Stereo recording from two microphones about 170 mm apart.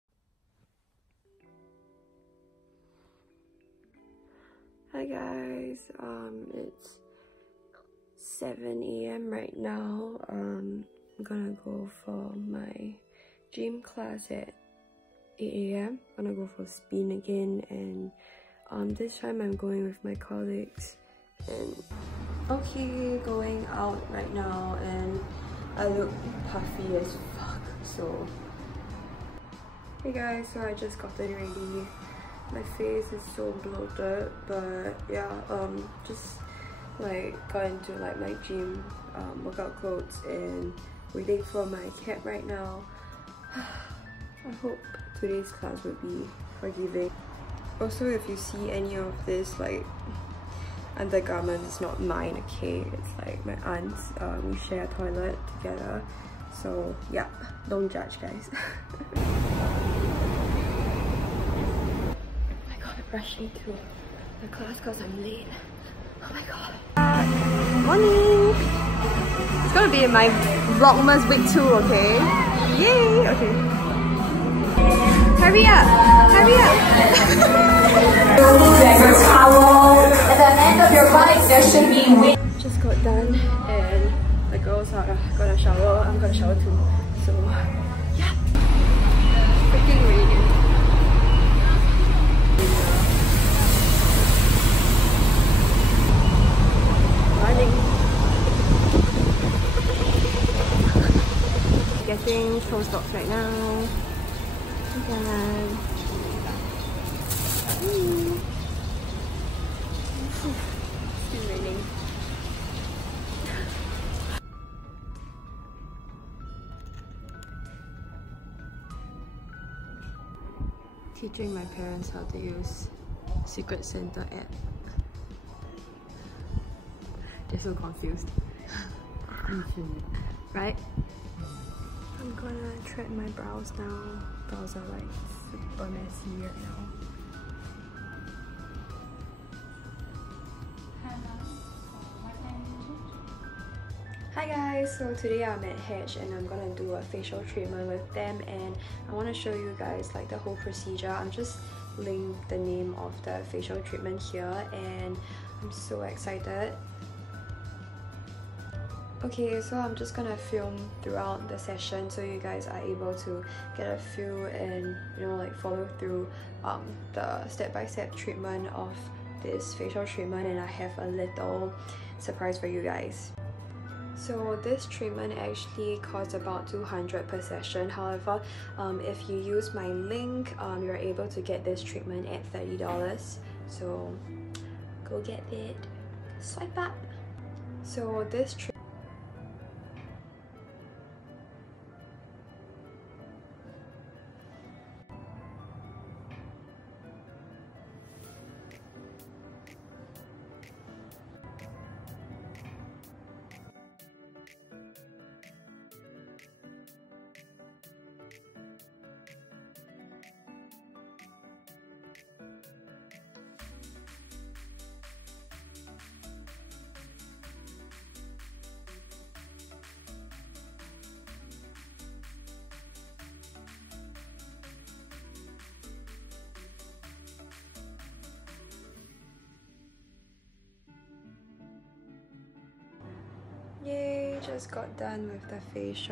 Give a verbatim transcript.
Hi guys, um, it's seven A M right now. Um, I'm gonna go for my gym class at eight A M I'm gonna go for spin again, and um, this time I'm going with my colleagues. And okay, going out right now, and I look puffy as fuck. So, hey guys, so I just gotten ready. My face is so bloated, but yeah, um, just like got into like my gym um, workout clothes and waiting for my cab right now. I hope today's class will be forgiving. Also, if you see any of this like undergarments, it's not mine, okay? It's like my aunt's. Uh, we share a toilet together, so yeah, don't judge, guys. Rushing to the class because I'm late. Oh my god. Uh, morning! It's gonna be my Vlogmas week two, okay? Yay! Okay. Hurry up! Hurry up! At the end of your bike, there should be. Just got done, and the girls are gonna shower. I'm gonna shower too. So, yeah. Freaking raining. Getting toast box right now. Okay. Mm. Still raining. Teaching my parents how to use Secret Santa app. They're so confused. Right? I'm gonna thread my brows now. Brows are like super messy right now. Hi guys, so today I'm at Hedge and I'm gonna do a facial treatment with them, and I want to show you guys like the whole procedure. I'm just link the name of the facial treatment here, and I'm so excited. Okay, so I'm just gonna film throughout the session so you guys are able to get a feel and, you know, like follow through um, the step-by-step treatment of this facial treatment, and I have a little surprise for you guys. So this treatment actually costs about two hundred per session. However, um, if you use my link, um, you're able to get this treatment at thirty dollars. So go get it. Swipe up. So this treatment Yay, just got done with the facial.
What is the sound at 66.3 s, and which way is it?
Music, 10° left (ahead or behind).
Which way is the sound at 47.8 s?
Centre (ahead or behind).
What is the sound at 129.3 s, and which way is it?
Music, 15° left (ahead or behind).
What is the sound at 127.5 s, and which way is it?
Speech, 10° left (ahead or behind).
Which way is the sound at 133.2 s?
Centre (ahead or behind).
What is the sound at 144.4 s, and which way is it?
A woman's voice, centre (ahead or behind).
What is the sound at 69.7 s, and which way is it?
A woman's voice, 10° left (ahead or behind).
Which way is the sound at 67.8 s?
15° left (ahead or behind).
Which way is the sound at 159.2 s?
Centre (ahead or behind).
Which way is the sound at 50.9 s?
5° left (ahead or behind).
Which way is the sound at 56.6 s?
15° right (ahead or behind).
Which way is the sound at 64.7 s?
10° left (ahead or behind).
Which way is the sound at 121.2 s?
15° left (ahead or behind).